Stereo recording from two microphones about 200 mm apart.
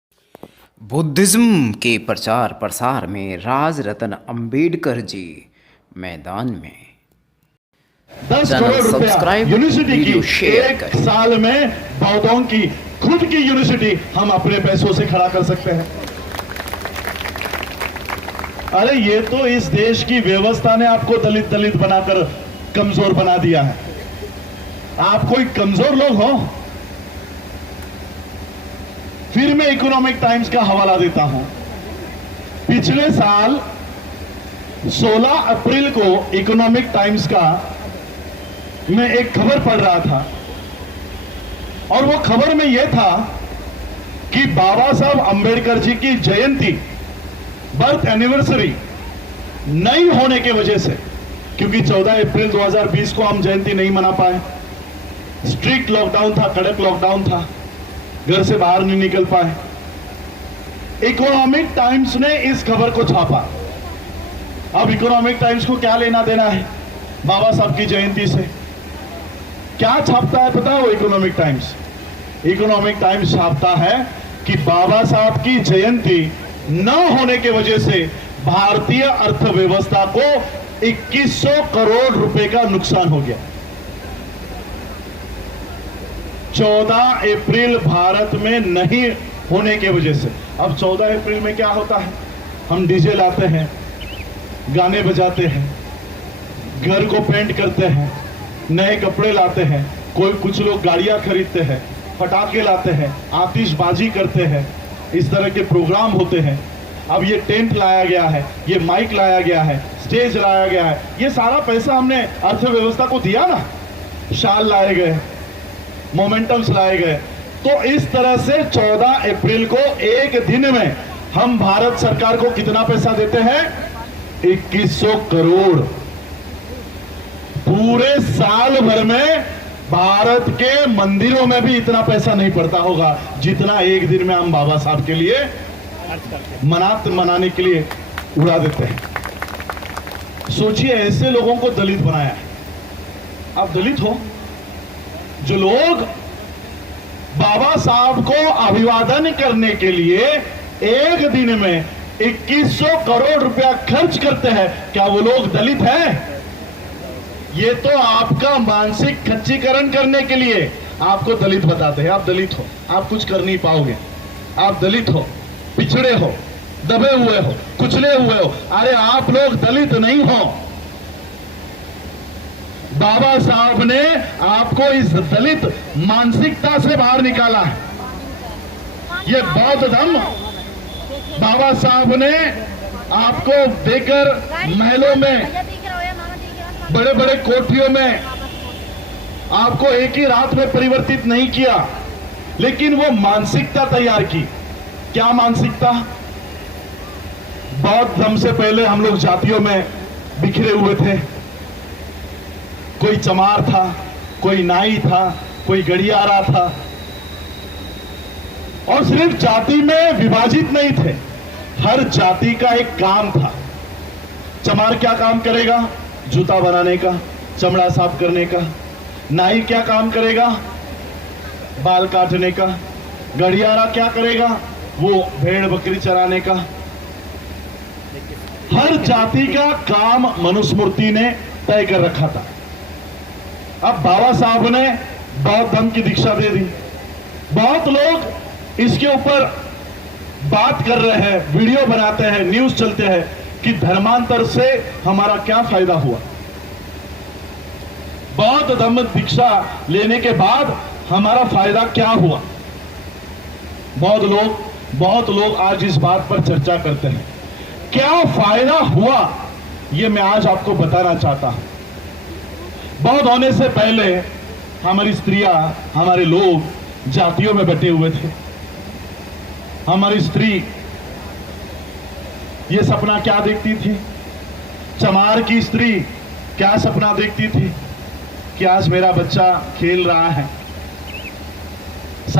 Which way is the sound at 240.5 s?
40° right (ahead or behind).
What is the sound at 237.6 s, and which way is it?
A man's voice, 35° right (ahead or behind).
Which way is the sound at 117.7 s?
40° right (ahead or behind).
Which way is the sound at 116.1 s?
35° right (ahead or behind).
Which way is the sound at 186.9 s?
60° right (ahead or behind).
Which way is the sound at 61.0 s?
40° right (ahead or behind).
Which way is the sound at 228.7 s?
35° right (ahead or behind).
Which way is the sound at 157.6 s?
45° right (ahead or behind).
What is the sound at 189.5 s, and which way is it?
A man's voice, 55° right (ahead or behind).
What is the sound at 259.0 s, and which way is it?
A man's voice, 30° right (ahead or behind).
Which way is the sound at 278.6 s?
50° right (ahead or behind).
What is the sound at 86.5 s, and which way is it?
A man's voice, 40° right (ahead or behind).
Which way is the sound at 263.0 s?
35° right (ahead or behind).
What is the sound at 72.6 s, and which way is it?
A man's voice, 40° right (ahead or behind).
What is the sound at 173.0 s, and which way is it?
A man's voice, 55° right (ahead or behind).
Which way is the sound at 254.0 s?
35° right (ahead or behind).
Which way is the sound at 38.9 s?
40° right (ahead or behind).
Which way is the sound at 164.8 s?
60° right (ahead or behind).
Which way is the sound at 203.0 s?
35° right (ahead or behind).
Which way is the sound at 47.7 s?
40° right (ahead or behind).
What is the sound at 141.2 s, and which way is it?
A man's voice, 40° right (ahead or behind).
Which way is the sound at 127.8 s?
35° right (ahead or behind).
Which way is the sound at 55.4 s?
40° right (ahead or behind).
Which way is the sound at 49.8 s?
40° right (ahead or behind).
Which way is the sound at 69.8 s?
40° right (ahead or behind).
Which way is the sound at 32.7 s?
40° right (ahead or behind).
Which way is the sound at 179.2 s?
50° right (ahead or behind).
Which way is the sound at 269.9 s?
35° right (ahead or behind).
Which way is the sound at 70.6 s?
40° right (ahead or behind).